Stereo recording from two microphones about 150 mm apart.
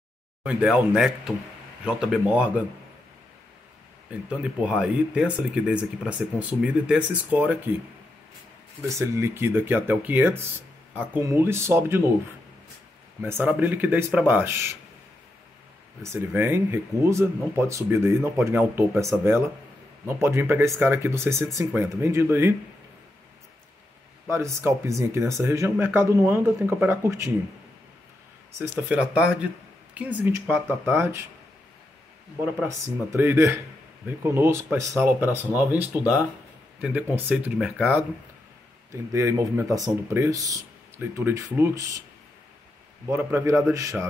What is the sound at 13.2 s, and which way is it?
Speech, 10° right (ahead or behind).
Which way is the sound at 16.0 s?
15° right (ahead or behind).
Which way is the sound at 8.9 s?
20° right (ahead or behind).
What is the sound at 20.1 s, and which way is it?
Speech, 15° right (ahead or behind).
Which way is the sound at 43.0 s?
20° right (ahead or behind).